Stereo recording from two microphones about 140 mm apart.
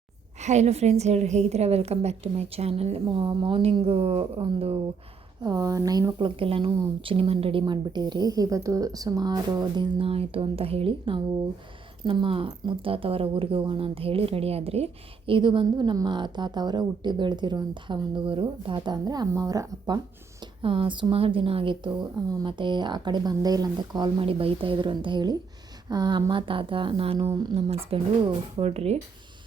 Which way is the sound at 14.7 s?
45° right (ahead or behind).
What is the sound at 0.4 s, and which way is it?
A woman's voice, 55° right (ahead or behind).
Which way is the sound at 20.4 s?
40° right (ahead or behind).